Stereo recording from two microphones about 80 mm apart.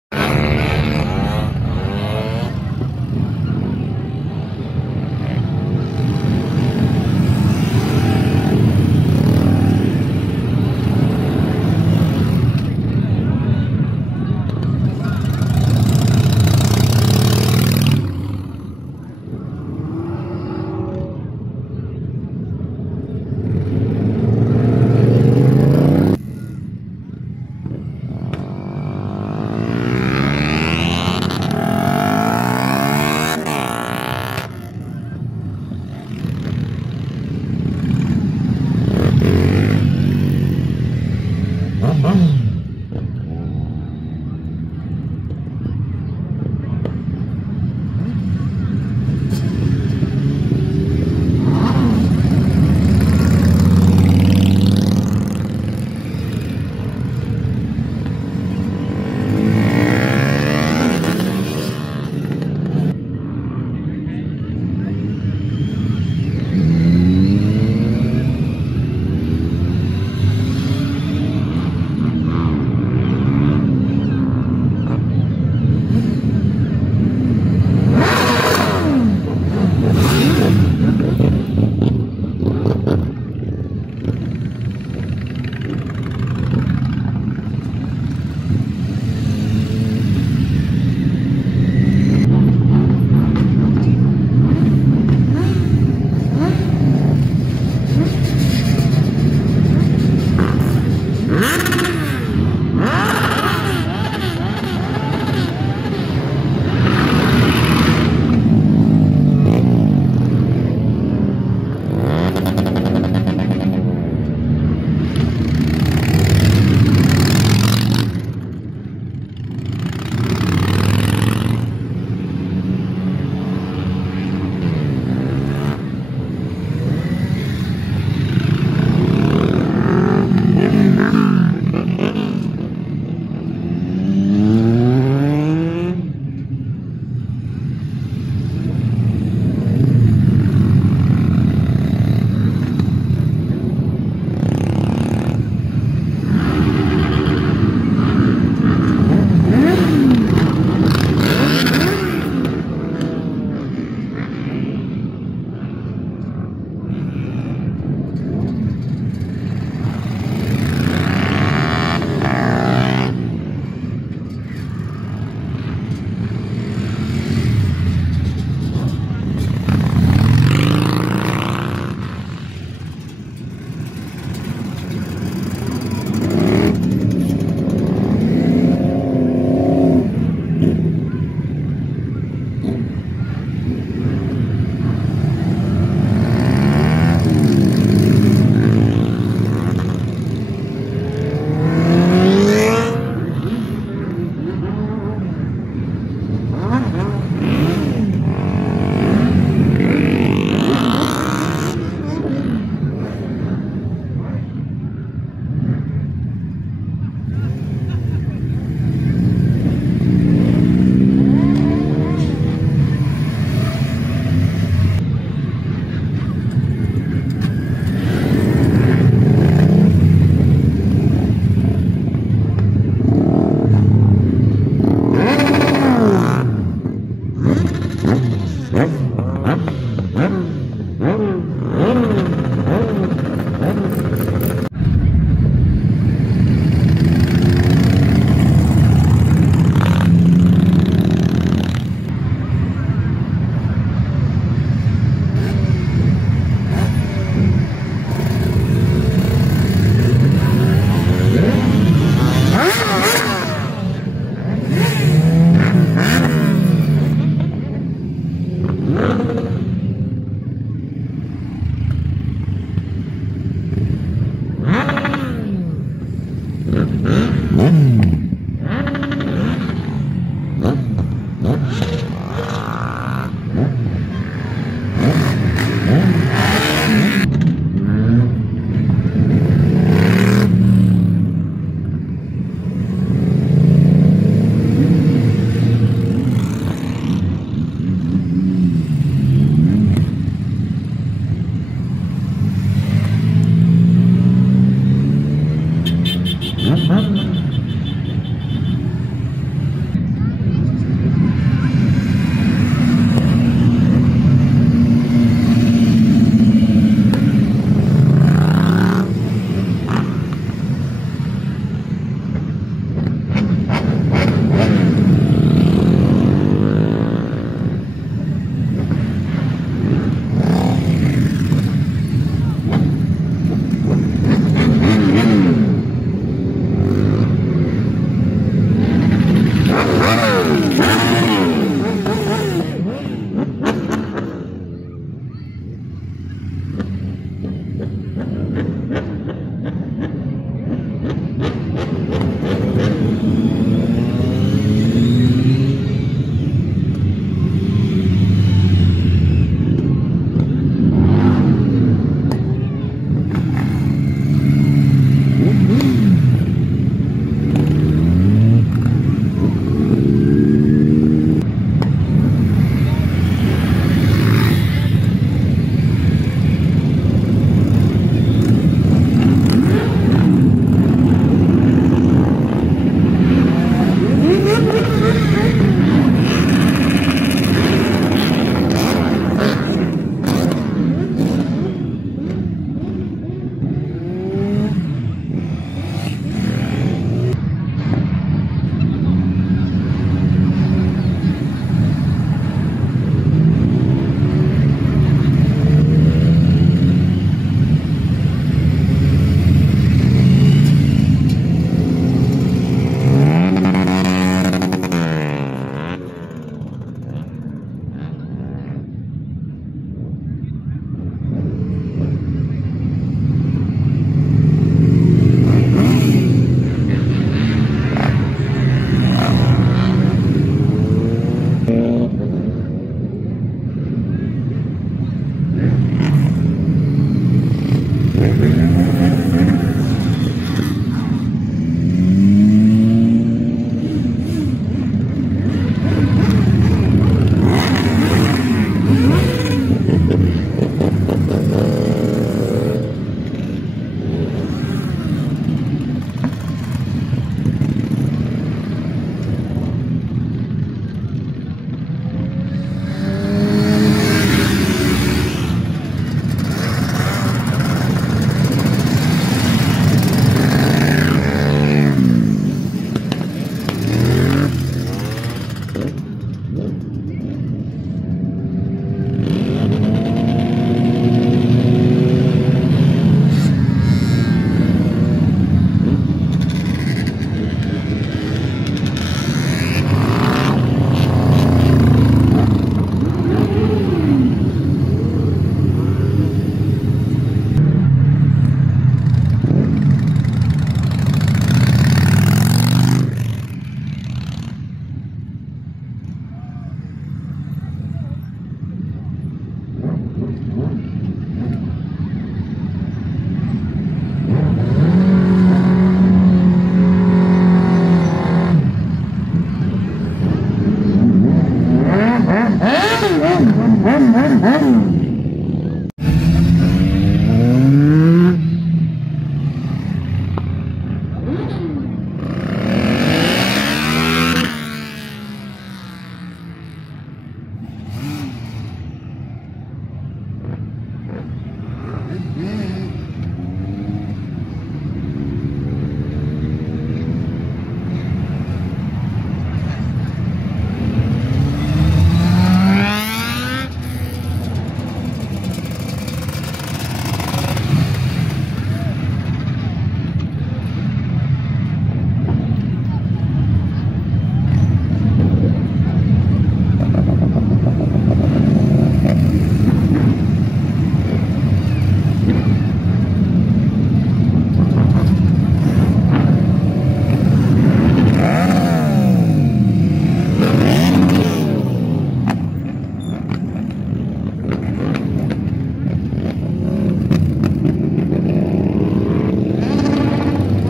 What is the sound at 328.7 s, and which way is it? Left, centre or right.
Vehicle, centre.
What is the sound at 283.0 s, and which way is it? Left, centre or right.
Vehicle, left.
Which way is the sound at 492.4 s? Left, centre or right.
Left.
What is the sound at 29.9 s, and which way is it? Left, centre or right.
Vehicle, left.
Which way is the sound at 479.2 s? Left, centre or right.
Left.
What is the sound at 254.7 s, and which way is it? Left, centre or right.
Vehicle, left.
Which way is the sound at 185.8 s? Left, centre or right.
Centre.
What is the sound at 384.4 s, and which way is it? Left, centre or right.
Vehicle, left.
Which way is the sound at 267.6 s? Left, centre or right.
Left.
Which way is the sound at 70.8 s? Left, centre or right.
Centre.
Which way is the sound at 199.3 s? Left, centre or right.
Centre.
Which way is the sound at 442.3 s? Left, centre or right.
Left.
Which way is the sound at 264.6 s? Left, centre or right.
Centre.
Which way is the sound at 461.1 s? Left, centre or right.
Centre.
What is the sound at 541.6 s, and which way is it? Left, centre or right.
Vehicle, centre.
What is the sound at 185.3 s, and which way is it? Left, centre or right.
Vehicle, left.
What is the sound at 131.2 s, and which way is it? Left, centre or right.
Vehicle, centre.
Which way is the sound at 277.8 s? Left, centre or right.
Centre.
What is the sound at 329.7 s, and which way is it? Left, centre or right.
Vehicle, centre.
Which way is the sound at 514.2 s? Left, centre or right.
Left.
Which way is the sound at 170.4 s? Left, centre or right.
Centre.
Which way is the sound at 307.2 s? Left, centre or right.
Centre.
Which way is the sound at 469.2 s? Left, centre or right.
Centre.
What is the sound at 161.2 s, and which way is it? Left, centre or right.
Vehicle, centre.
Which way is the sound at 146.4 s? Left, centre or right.
Centre.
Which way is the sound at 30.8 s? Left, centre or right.
Centre.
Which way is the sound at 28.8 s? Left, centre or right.
Centre.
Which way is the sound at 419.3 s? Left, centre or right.
Right.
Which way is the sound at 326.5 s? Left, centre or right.
Centre.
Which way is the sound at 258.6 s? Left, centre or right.
Centre.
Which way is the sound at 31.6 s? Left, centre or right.
Centre.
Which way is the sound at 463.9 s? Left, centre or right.
Centre.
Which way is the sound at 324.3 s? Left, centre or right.
Left.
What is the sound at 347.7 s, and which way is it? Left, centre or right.
Vehicle, left.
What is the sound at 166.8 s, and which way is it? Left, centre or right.
Vehicle, centre.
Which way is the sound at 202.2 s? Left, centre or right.
Centre.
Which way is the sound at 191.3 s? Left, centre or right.
Left.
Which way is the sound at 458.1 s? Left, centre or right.
Left.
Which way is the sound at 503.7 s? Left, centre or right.
Left.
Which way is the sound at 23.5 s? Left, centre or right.
Centre.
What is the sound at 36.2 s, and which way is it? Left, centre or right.
Vehicle, centre.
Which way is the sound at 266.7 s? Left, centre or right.
Centre.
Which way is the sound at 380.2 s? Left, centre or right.
Centre.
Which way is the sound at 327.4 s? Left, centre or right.
Centre.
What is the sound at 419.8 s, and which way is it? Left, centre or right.
Vehicle, centre.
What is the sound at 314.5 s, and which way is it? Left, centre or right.
Vehicle, centre.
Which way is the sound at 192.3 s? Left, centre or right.
Centre.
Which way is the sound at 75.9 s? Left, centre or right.
Centre.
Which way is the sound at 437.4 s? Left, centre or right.
Right.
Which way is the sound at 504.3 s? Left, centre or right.
Centre.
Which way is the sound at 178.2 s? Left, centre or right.
Left.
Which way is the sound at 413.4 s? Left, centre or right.
Left.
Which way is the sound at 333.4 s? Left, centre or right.
Centre.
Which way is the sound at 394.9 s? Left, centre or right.
Centre.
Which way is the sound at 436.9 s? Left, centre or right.
Left.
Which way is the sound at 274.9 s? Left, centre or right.
Left.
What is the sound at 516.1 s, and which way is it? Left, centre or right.
Music, centre.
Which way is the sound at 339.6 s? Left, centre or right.
Centre.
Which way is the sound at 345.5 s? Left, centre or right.
Centre.